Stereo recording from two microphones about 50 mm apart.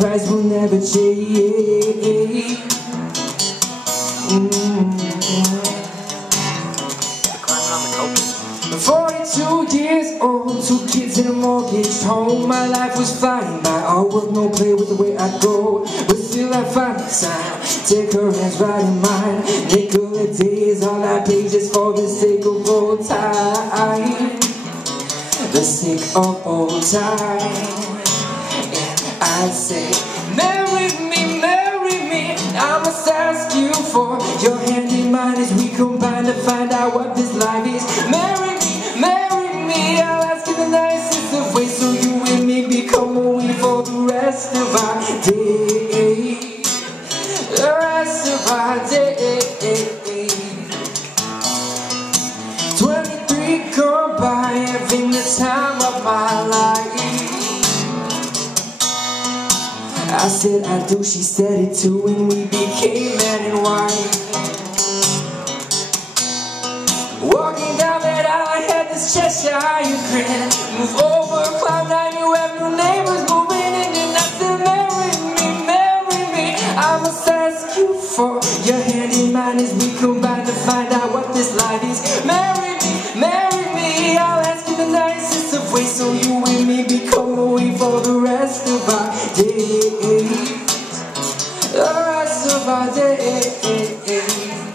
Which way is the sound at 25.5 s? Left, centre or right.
Centre.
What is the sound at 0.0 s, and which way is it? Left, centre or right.
Music, centre.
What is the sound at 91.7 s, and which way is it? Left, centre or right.
Female singing, centre.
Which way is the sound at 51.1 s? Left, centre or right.
Centre.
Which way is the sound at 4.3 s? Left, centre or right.
Centre.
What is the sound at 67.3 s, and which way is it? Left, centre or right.
Music, centre.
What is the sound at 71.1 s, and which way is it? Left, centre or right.
Music, centre.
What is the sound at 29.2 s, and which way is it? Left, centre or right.
Music, centre.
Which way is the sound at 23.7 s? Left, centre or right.
Centre.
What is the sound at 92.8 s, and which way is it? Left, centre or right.
Music, centre.